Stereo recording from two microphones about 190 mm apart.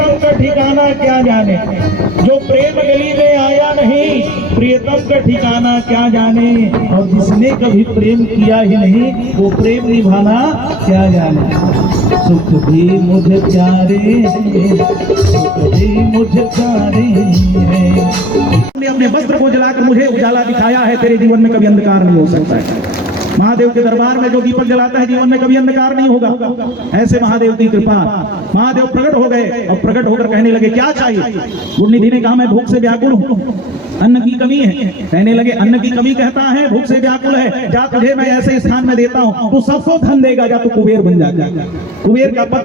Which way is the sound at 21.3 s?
60° right (ahead or behind).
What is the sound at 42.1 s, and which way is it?
A man's voice, 50° right (ahead or behind).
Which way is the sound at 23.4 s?
60° right (ahead or behind).